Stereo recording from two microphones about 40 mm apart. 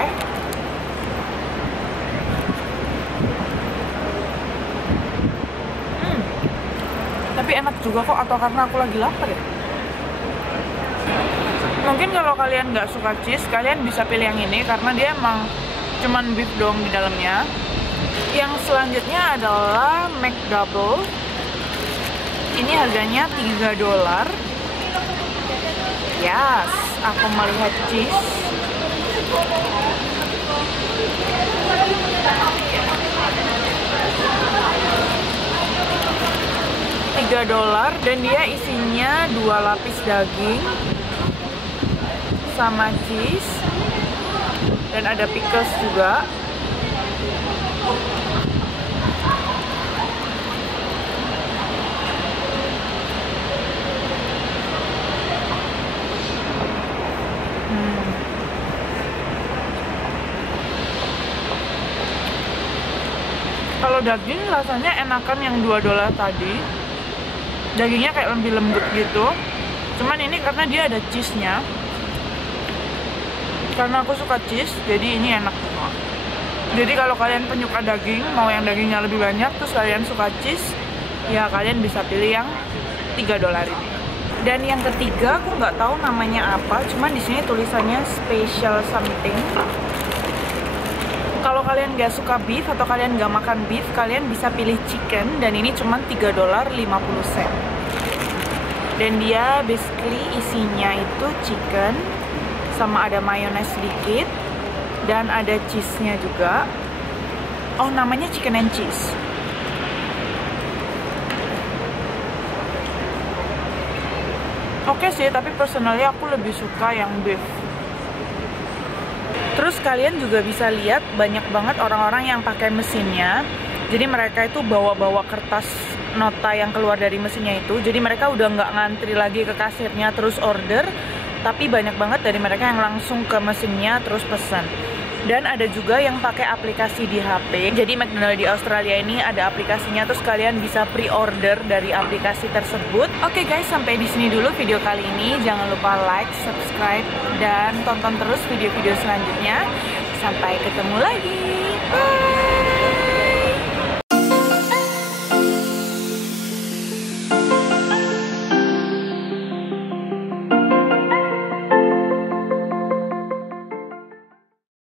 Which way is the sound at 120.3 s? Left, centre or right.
Right.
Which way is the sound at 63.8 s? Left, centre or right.
Centre.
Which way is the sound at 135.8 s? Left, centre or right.
Right.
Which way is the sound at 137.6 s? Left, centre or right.
Centre.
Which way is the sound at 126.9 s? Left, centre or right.
Centre.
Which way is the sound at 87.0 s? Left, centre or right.
Centre.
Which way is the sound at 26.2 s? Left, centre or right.
Right.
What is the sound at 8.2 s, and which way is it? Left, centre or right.
Speech, right.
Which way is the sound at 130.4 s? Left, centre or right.
Right.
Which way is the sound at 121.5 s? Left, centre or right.
Right.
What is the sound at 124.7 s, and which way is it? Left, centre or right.
Speech, right.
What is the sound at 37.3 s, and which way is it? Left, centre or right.
Speech, centre.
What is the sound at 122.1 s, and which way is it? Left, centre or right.
Speech, right.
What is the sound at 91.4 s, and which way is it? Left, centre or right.
Speech, centre.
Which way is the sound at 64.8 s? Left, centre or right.
Centre.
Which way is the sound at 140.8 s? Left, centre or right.
Right.